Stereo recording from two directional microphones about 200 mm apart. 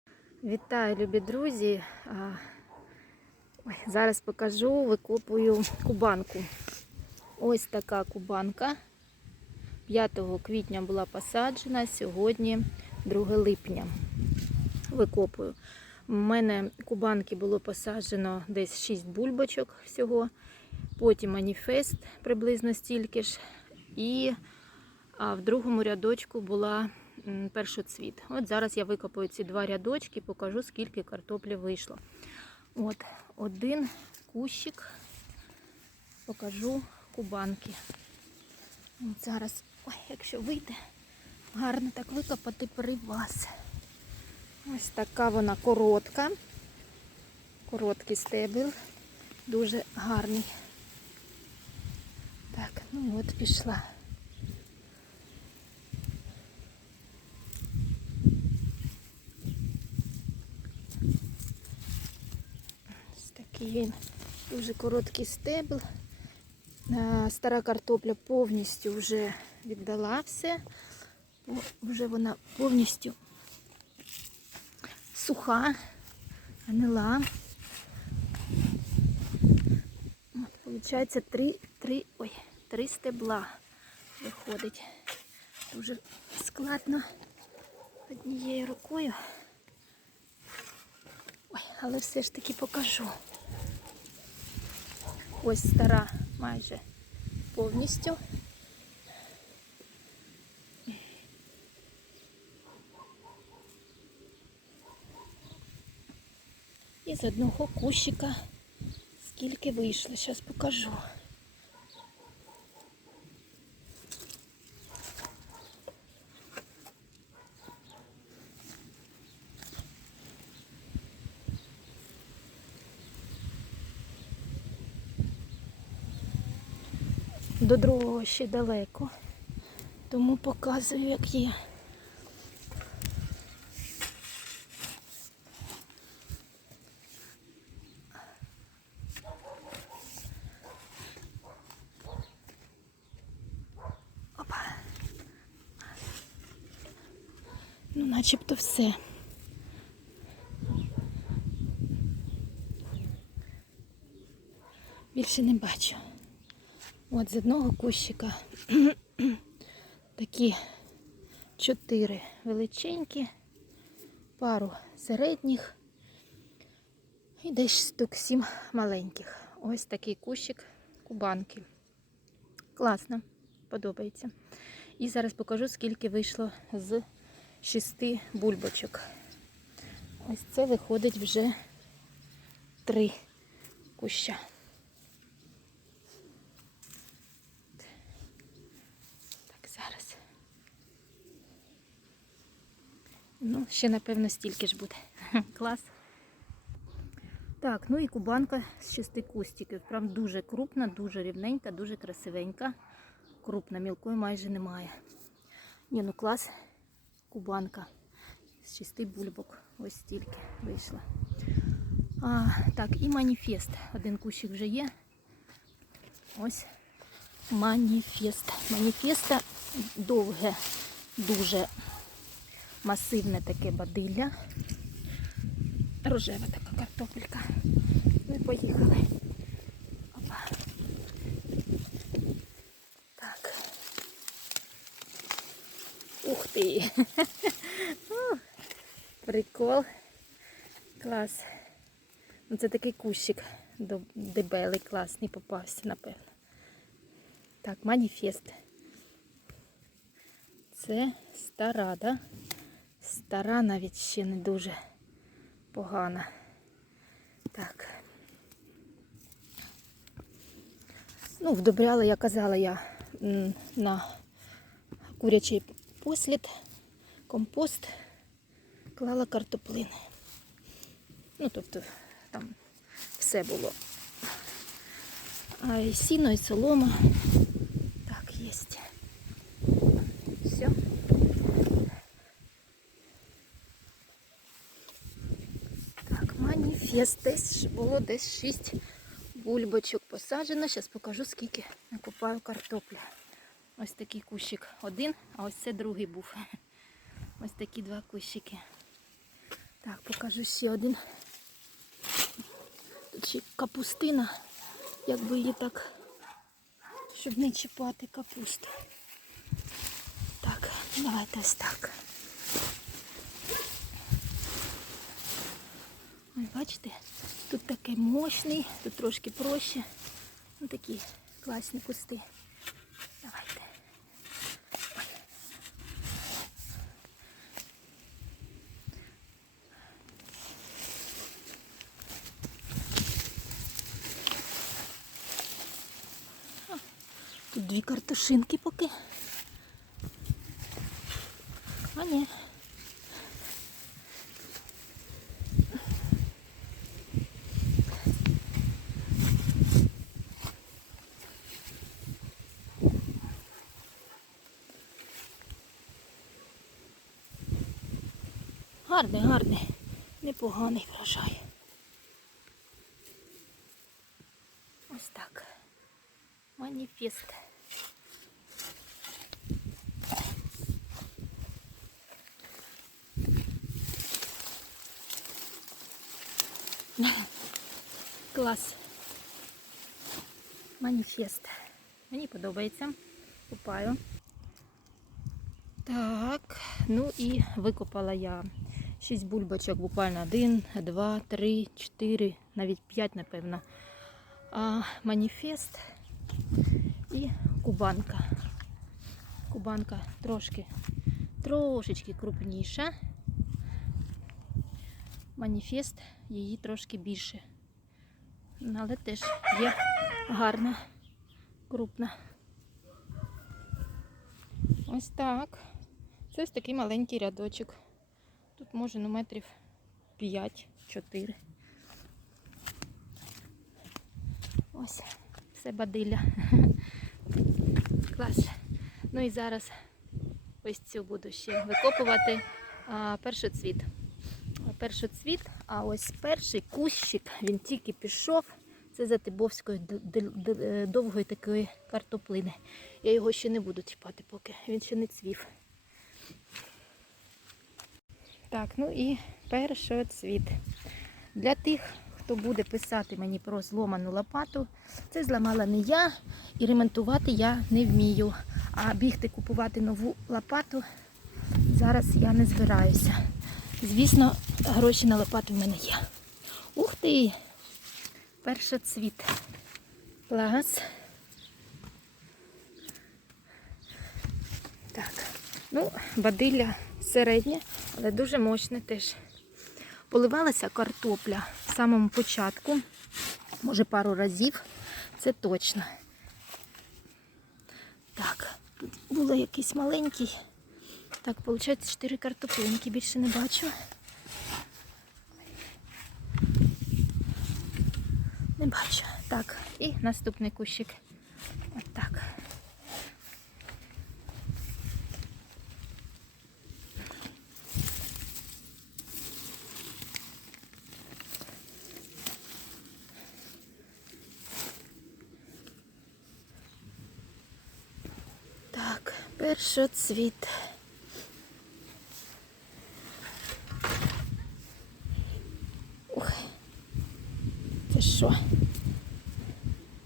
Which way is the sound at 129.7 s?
25° left (ahead or behind).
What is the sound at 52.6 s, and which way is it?
Speech, 15° left (ahead or behind).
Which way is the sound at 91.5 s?
20° left (ahead or behind).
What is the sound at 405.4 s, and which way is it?
A woman's voice, centre (ahead or behind).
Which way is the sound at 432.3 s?
55° left (ahead or behind).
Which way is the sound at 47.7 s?
10° left (ahead or behind).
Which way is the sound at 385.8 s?
Centre (ahead or behind).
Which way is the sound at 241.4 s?
10° left (ahead or behind).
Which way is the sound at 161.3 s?
30° left (ahead or behind).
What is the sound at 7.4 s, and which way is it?
Speech, 10° left (ahead or behind).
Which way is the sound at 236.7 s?
20° left (ahead or behind).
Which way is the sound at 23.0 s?
5° left (ahead or behind).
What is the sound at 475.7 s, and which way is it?
Speech, 15° left (ahead or behind).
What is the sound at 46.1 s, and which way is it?
Speech, 15° left (ahead or behind).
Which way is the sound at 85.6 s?
10° left (ahead or behind).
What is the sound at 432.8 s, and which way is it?
Speech, 5° left (ahead or behind).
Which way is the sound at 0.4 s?
10° left (ahead or behind).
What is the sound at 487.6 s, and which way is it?
Speech, 25° left (ahead or behind).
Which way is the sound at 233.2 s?
15° left (ahead or behind).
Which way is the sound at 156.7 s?
20° left (ahead or behind).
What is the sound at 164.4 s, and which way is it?
A woman's voice, 15° left (ahead or behind).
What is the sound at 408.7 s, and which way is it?
A woman's voice, 5° left (ahead or behind).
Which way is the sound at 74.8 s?
5° left (ahead or behind).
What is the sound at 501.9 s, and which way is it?
Dog, 10° left (ahead or behind).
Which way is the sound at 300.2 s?
15° left (ahead or behind).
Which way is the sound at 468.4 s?
10° left (ahead or behind).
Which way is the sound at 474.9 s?
5° left (ahead or behind).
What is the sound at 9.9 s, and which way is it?
Speech, 5° left (ahead or behind).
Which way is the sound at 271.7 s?
15° left (ahead or behind).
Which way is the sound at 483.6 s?
15° left (ahead or behind).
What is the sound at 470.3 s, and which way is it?
A woman's voice, 25° left (ahead or behind).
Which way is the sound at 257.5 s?
15° left (ahead or behind).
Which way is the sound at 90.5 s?
Centre (ahead or behind).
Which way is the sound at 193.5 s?
10° left (ahead or behind).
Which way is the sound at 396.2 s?
15° left (ahead or behind).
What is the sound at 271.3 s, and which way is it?
Speech, 30° left (ahead or behind).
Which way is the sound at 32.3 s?
5° left (ahead or behind).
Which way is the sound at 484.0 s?
15° left (ahead or behind).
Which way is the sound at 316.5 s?
5° left (ahead or behind).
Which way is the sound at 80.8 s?
10° left (ahead or behind).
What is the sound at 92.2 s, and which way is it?
Speech, 10° left (ahead or behind).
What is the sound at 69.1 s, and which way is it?
Speech, 10° left (ahead or behind).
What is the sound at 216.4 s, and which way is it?
Speech, 10° left (ahead or behind).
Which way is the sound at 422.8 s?
10° right (ahead or behind).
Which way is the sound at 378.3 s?
25° left (ahead or behind).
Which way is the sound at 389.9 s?
5° left (ahead or behind).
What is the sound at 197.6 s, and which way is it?
Speech, 10° left (ahead or behind).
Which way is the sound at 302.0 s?
5° right (ahead or behind).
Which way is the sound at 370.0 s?
20° right (ahead or behind).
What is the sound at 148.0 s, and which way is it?
Speech, 35° left (ahead or behind).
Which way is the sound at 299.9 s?
10° left (ahead or behind).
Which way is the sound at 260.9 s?
15° left (ahead or behind).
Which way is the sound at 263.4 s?
25° left (ahead or behind).